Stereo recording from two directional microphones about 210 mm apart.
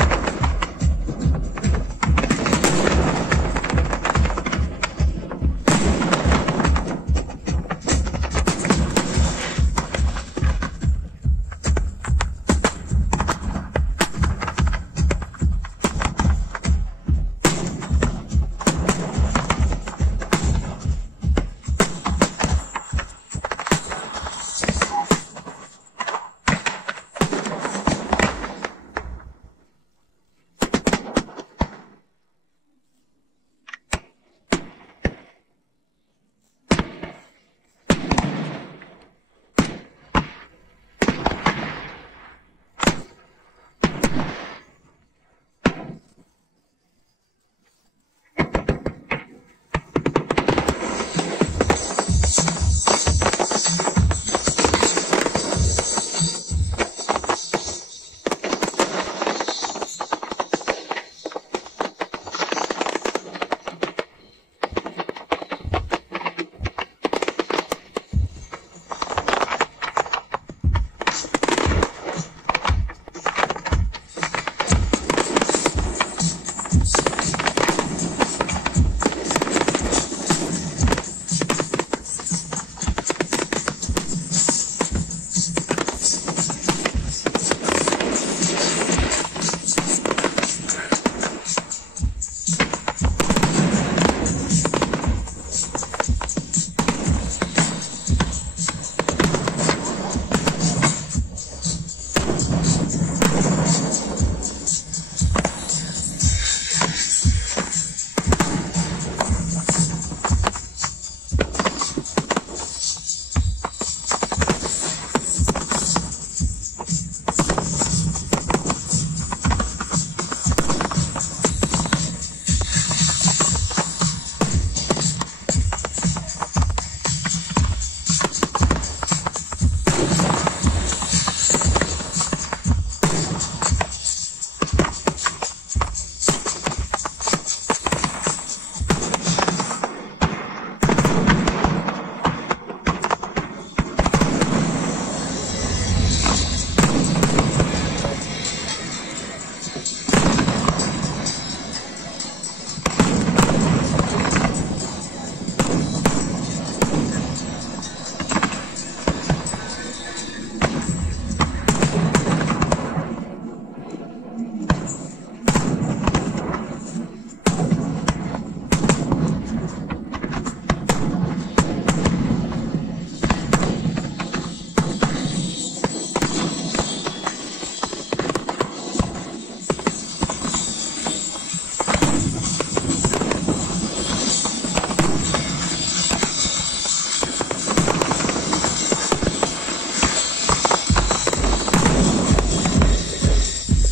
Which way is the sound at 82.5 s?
5° left (ahead or behind).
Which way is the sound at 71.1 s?
Centre (ahead or behind).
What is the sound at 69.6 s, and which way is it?
Clip-clop, 15° left (ahead or behind).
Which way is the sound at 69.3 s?
Centre (ahead or behind).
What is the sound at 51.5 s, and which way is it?
Music, 5° right (ahead or behind).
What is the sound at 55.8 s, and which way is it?
Music, 50° left (ahead or behind).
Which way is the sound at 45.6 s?
Centre (ahead or behind).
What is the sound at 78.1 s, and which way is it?
Music, 10° right (ahead or behind).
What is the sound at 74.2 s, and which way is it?
Music, centre (ahead or behind).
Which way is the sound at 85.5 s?
Centre (ahead or behind).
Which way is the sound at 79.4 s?
Centre (ahead or behind).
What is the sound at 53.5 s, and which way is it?
Music, 55° left (ahead or behind).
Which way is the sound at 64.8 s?
Centre (ahead or behind).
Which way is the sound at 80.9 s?
5° right (ahead or behind).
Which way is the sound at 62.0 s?
Centre (ahead or behind).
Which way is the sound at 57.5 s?
Centre (ahead or behind).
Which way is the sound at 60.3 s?
5° right (ahead or behind).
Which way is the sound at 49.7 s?
Centre (ahead or behind).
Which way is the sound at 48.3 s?
Centre (ahead or behind).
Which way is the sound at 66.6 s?
Centre (ahead or behind).